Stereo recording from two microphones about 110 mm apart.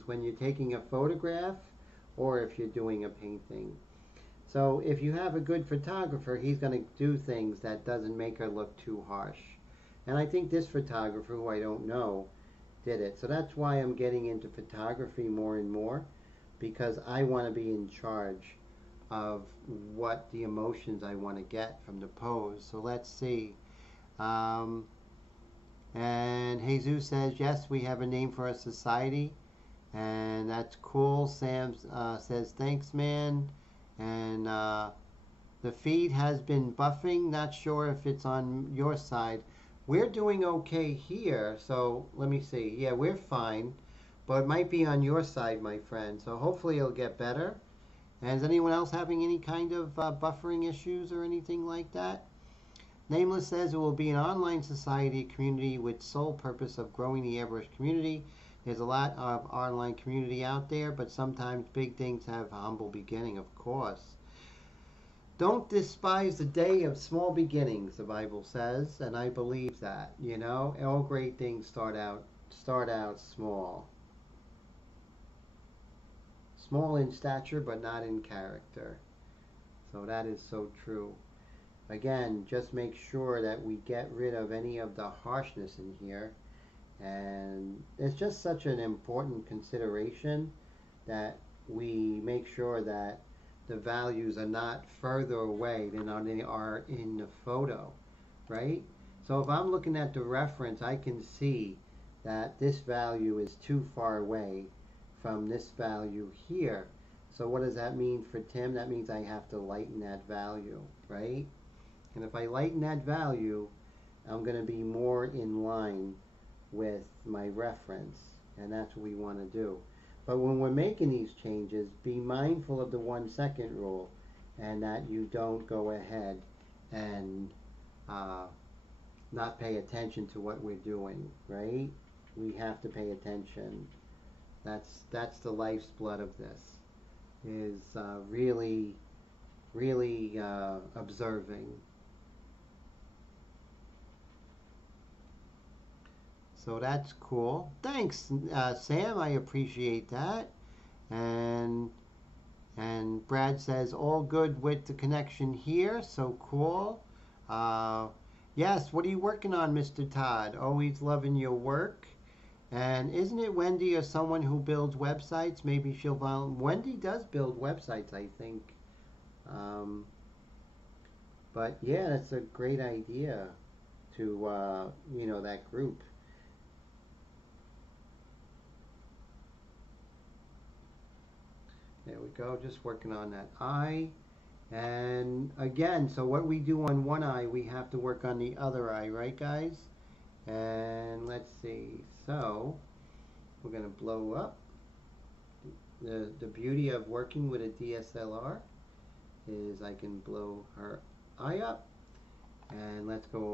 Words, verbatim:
when you're taking a photograph or if you're doing a painting. So if you have a good photographer, he's going to do things that doesn't make her look too harsh. And I think this photographer, who I don't know, did it. So that's why I'm getting into photography more and more, because I want to be in charge of what the emotions I want to get from the pose. So let's see. Um, and Jesus says, yes, we have a name for our society, and that's cool. Sam uh, says, thanks, man. And uh, the feed has been buffing. Not sure if it's on your side. We're doing okay here, so let me see. Yeah, we're fine, but it might be on your side, my friend. So hopefully it'll get better. And is anyone else having any kind of uh, buffering issues or anything like that? Nameless says it will be an online society community with sole purpose of growing the airbrush community. There's a lot of online community out there, but sometimes big things have a humble beginning, of course. Don't despise the day of small beginnings, the Bible says, and I believe that, you know. All great things start out, start out small. Small in stature, but not in character. So that is so true. Again, just make sure that we get rid of any of the harshness in here. And it's just such an important consideration that we make sure that the values are not further away than they are in the photo, right? So if I'm looking at the reference, I can see that this value is too far away from this value here. So what does that mean for Tim? That means I have to lighten that value, right? And if I lighten that value, I'm going to be more in line with my reference, and that's what we want to do. But when we're making these changes, be mindful of the one second rule, and that you don't go ahead and uh, not pay attention to what we're doing, right? We have to pay attention. That's that's the life's blood of this, is uh, really, really uh, observing. So that's cool. Thanks, uh, Sam. I appreciate that. And and Brad says all good with the connection here. So cool. Uh, yes. What are you working on, Mister Todd? Always loving your work. And isn't it Wendy or someone who builds websites? Maybe she'll volunteer. Wendy does build websites, I think. Um, but yeah, that's a great idea to uh, you know, that group. There we go, just working on that eye. And again, so what we do on one eye, we have to work on the other eye, right guys? And let's see, so we're going to blow up. The, the beauty of working with a D S L R is I can blow her eye up. And let's go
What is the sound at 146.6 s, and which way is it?
Speech, centre (ahead or behind).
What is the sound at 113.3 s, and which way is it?
Speech, 25° right (ahead or behind).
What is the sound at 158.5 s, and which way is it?
Speech, centre (ahead or behind).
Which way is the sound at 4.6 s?
5° right (ahead or behind).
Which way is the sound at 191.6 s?
15° right (ahead or behind).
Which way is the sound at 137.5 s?
20° right (ahead or behind).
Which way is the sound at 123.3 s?
25° right (ahead or behind).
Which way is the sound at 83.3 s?
15° right (ahead or behind).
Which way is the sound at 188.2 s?
5° right (ahead or behind).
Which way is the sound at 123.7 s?
10° right (ahead or behind).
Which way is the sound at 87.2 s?
20° right (ahead or behind).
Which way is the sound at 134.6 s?
10° right (ahead or behind).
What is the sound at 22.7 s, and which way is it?
Speech, centre (ahead or behind).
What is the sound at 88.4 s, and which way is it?
Speech, 5° right (ahead or behind).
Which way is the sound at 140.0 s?
5° right (ahead or behind).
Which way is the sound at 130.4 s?
25° right (ahead or behind).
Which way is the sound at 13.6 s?
5° right (ahead or behind).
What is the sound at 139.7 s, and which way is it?
Speech, 20° right (ahead or behind).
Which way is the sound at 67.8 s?
5° right (ahead or behind).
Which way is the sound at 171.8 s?
20° right (ahead or behind).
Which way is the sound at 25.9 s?
Centre (ahead or behind).